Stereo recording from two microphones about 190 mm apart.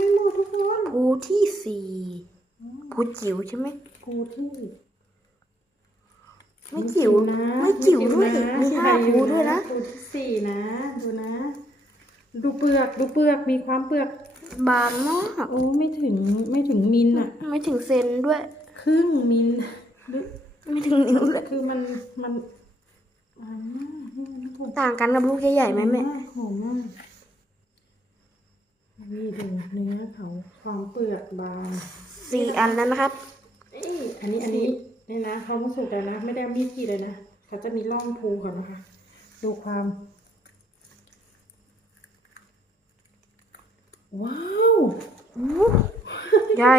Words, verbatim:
ไม่หมดทุกคนภูที่สี่ภูจิ๋วใช่ไหมภูที่ไม่จิ๋วนะไม่จิ๋วด้วยมีห้าภูด้วยนะภูที่สี่นะดูนะดูเปลือกดูเปลือกมีความเปลือกบางมากโอ้ไม่ถึงไม่ถึงมิลอ่ะไม่ถึงเซนด้วยครึ่งมิลไม่ถึงนิ้วเลยคือมันมันต่างกันกับลูกใหญ่ๆไหมแม่หอมมากนี่ดูเนื้อเขาความเปลือกบางสี่อันแล้วนะครับอันนี้อันนี้นี่นะเขาไม่สุกเลยนะไม่ได้มีดกี่เลยนะเขาจะมีร่องภูก่อนนะคะดูความว้าวใหญ่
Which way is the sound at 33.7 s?
55° left (ahead or behind).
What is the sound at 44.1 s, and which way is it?
Speech, 60° left (ahead or behind).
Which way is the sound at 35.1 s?
50° left (ahead or behind).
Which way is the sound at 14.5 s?
Centre (ahead or behind).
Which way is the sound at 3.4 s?
10° left (ahead or behind).